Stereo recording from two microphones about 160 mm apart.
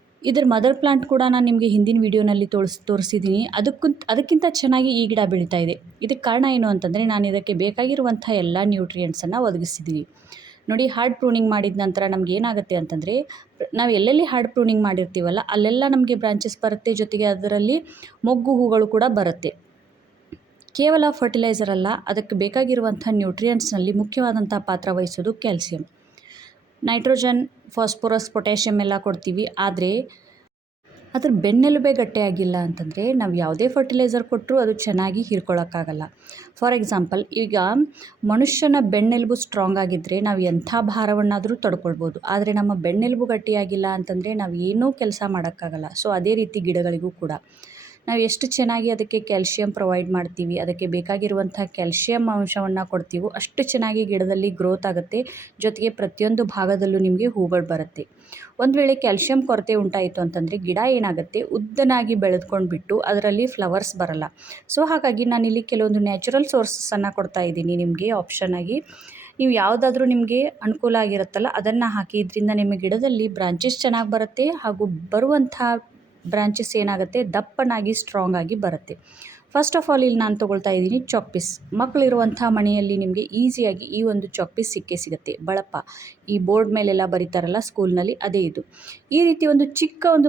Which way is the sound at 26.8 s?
25° right (ahead or behind).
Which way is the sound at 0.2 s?
25° right (ahead or behind).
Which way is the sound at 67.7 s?
20° right (ahead or behind).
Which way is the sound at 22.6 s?
25° right (ahead or behind).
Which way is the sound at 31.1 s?
25° right (ahead or behind).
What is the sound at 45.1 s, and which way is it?
A woman's voice, 20° right (ahead or behind).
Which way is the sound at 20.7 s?
25° right (ahead or behind).